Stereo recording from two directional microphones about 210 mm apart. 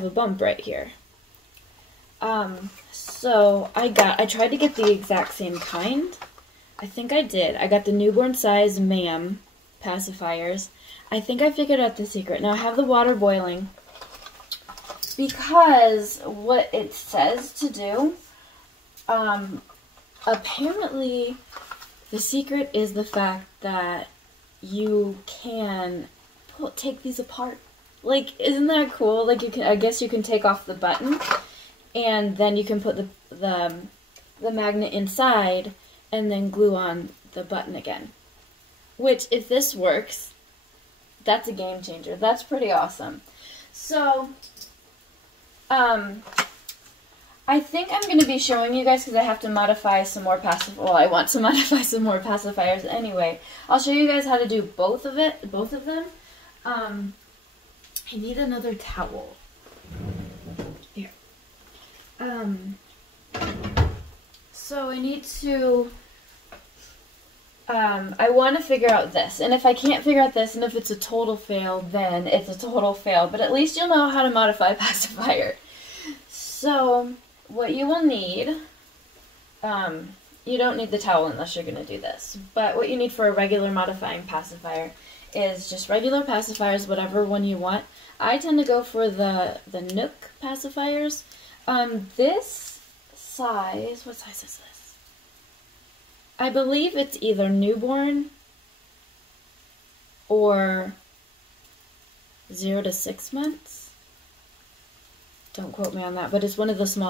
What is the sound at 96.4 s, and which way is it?
Speech, 25° left (ahead or behind).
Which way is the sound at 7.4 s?
30° left (ahead or behind).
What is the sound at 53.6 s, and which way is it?
Speech, 20° left (ahead or behind).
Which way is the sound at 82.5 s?
30° left (ahead or behind).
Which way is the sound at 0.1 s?
30° left (ahead or behind).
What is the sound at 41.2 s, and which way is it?
A woman's voice, 25° left (ahead or behind).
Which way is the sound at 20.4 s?
20° left (ahead or behind).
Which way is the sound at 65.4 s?
50° left (ahead or behind).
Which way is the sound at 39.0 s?
30° left (ahead or behind).